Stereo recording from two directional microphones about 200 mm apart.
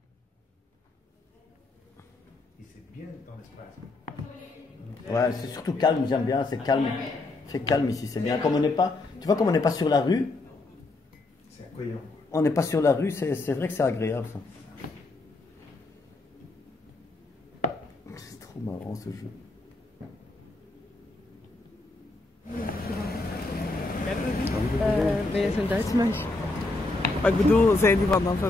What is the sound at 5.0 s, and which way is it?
Speech, 15° left (ahead or behind).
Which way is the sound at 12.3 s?
15° left (ahead or behind).